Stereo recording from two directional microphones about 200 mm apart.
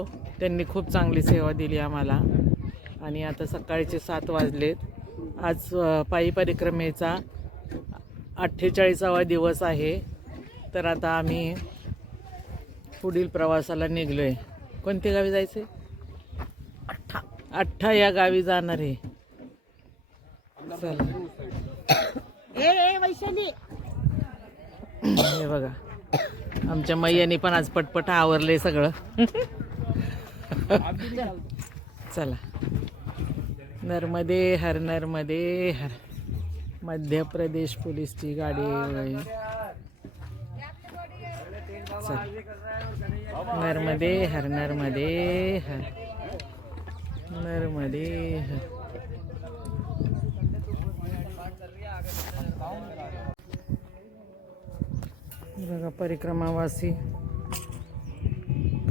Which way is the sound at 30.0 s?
Centre (ahead or behind).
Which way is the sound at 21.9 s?
55° left (ahead or behind).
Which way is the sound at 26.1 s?
50° left (ahead or behind).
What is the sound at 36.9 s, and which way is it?
Speech, centre (ahead or behind).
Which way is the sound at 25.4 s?
10° left (ahead or behind).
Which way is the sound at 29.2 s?
20° right (ahead or behind).